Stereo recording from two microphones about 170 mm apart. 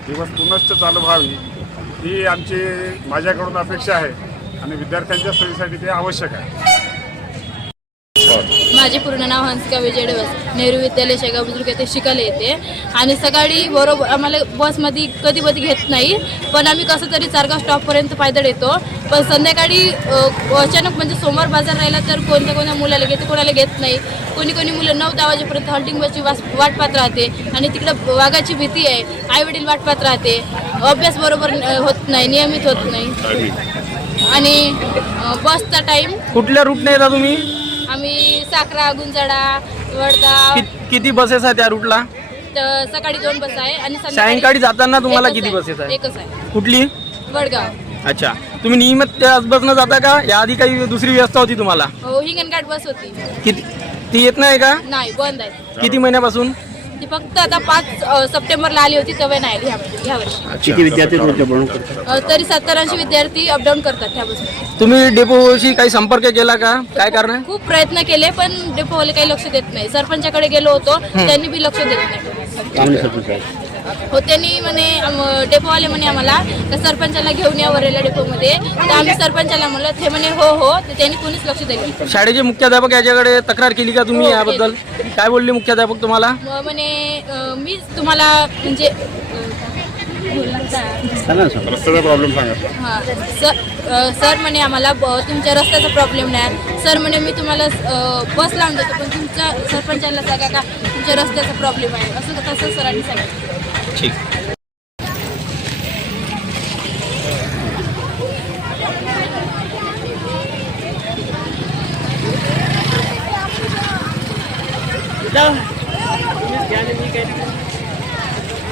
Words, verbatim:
ही बस पुनश्च चालू व्हावी ही आमची माझ्याकडून अपेक्षा आहे आणि विद्यार्थ्यांच्या सोयीसाठी ते आवश्यक आहे. माझे पूर्ण नाव हंसिका विजय डवस, नेहरू विद्यालय शेगाव बुद्रुक येथे शिकायला येते आणि सकाळी बरोबर आम्हाला बसमध्ये कधी कधी घेत नाही, पण आम्ही कसं तरी चारगाव स्टॉपपर्यंत पायदळ येतो. पण संध्याकाळी अचानक म्हणजे सोमवार बाजार राहिला तर कोणत्या कोणत्या मुलाला घेते, कोणाला घेत नाही. कोणी कोणी मुलं नऊ दहा वाजेपर्यंत हॉल्टिंग बसची वाट पाहत राहते आणि तिकडं वाघाची भीती आहे, आईवडील वाट पाहत राहते, अभ्यास बरोबर होत नाही, नियमित होत नाही आणि बसचा टाईम. कुठल्या रूटने येता तुम्ही? आम्ही साखरा, गुंजाडा, वर्धा. किती बसेस आहेत त्या रूटला? तर सकाळी दोन बस आहे आणि सायंकाळी जाताना तुम्हाला किती बसेस आहेत? एकच आहे. कुठली? वडगाव. अच्छा, तुम्ही नियमित त्याच बसनं जाता का? याआधी काही दुसरी व्यवस्था होती तुम्हाला? हो, हिंगणघाट बस होती. किती ती येत नाही का? नाही, बंद आहे. किती महिन्यापासून? ती फक्त आता पाच सप्टेंबरला आली होती, तेव्हा नाही ह्या वर्षी. किती विद्यार्थी तरी सत्तर ऐंशी विद्यार्थी अपडाऊन करतात त्या बसमध्ये. तुम्ही डेपोशी काही संपर्क केला का? काय कारण? खूप प्रयत्न केले पण डेपोवाले काही लक्ष देत नाही. सरपंचाकडे गेलो होतो, त्यांनी बी लक्ष देत नाही. हो, त्यांनी म्हणे डेपोवाले म्हणे आम्हाला सरपंचाला घेऊन या वरेला डेपोमध्ये, तर आम्ही सरपंचाला म्हणलं, ते म्हणे हो हो, तर त्यांनी कोणीच लक्ष दिलं. शाळेचे मुख्याध्यापक याच्याकडे तक्रार केली का तुम्ही याबद्दल? काय बोलले मुख्याध्यापक तुम्हाला? म्हणे मी तुम्हाला म्हणजे रस्त्याचा प्रॉब्लेम सांगितला. हां सर सर म्हणे आम्हाला तुमच्या रस्त्याचा प्रॉब्लेम नाही. सर म्हणे मी तुम्हाला बस लावून देतो, पण तुमच्या सरपंचाला सांगा का तुमच्या रस्त्याचा प्रॉब्लेम आहे, असं तसं सरांनी सांगितलं. ठीक.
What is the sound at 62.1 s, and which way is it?
Speech, 5° right (ahead or behind).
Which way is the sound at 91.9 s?
30° left (ahead or behind).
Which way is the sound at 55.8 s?
15° left (ahead or behind).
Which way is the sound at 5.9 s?
5° right (ahead or behind).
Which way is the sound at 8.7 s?
Centre (ahead or behind).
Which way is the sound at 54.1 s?
15° left (ahead or behind).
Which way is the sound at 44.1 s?
10° left (ahead or behind).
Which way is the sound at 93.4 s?
Centre (ahead or behind).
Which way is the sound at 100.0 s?
10° right (ahead or behind).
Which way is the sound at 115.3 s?
40° right (ahead or behind).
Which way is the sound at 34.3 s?
Centre (ahead or behind).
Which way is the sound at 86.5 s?
Centre (ahead or behind).